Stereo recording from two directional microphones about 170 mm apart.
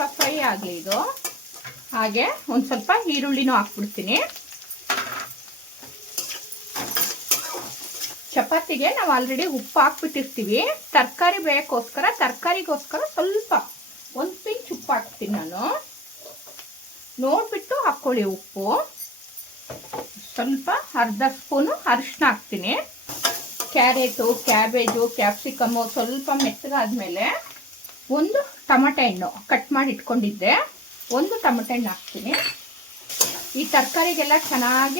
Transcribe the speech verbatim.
Fry ಆಗಲಿ ಇದು. ಹಾಗೆ ಒಂದು ಸ್ವಲ್ಪ ಈರುಳ್ಳಿನೂ ಹಾಕ್ಬಿಡ್ತೀನಿ. ಚಪಾತಿಗೆ ನಾವು ಆಲ್ರೆಡಿ ಉಪ್ಪು ಹಾಕ್ಬಿಟ್ಟಿರ್ತೀವಿ. ತರಕಾರಿ ಬೇಯಕ್ಕೋಸ್ಕರ ತರಕಾರಿಗೋಸ್ಕರ ಸ್ವಲ್ಪ ಒಂದು ಪಿಂಚ್ ಉಪ್ಪು ಹಾಕ್ತೀನಿ ನಾನು. ನೋಡ್ಬಿಟ್ಟು ಹಾಕ್ಕೊಳ್ಳಿ ಉಪ್ಪು. ಸ್ವಲ್ಪ ಅರ್ಧ ಸ್ಪೂನು ಅರಿಶಿನ ಹಾಕ್ತೀನಿ. ಕ್ಯಾರೆಟು, ಕ್ಯಾಬೇಜು, ಕ್ಯಾಪ್ಸಿಕಮ್ಮು ಸ್ವಲ್ಪ ಮೆತ್ತಗಾದ್ಮೇಲೆ ಒಂದು ಟೊಮೆಟೊ ಹಣ್ಣು ಕಟ್ ಮಾಡಿ ಇಟ್ಕೊಂಡಿದ್ದೆ, ಒಂದು ಟೊಮೆಟೊ ಹಣ್ಣು ಹಾಕ್ತೀನಿ. ಈ ತರಕಾರಿಗೆಲ್ಲ ಚೆನ್ನಾಗಿ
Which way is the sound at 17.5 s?
15° left (ahead or behind).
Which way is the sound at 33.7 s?
20° left (ahead or behind).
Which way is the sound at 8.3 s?
20° left (ahead or behind).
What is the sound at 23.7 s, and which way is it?
Speech, 20° left (ahead or behind).